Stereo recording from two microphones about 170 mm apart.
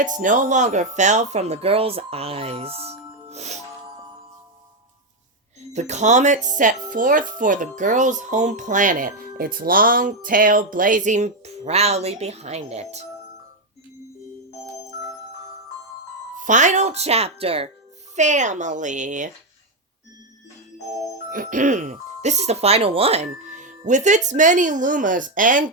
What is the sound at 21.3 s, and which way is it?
Speech, 50° right (ahead or behind).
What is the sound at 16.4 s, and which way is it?
Speech, 45° right (ahead or behind).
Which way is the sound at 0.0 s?
50° right (ahead or behind).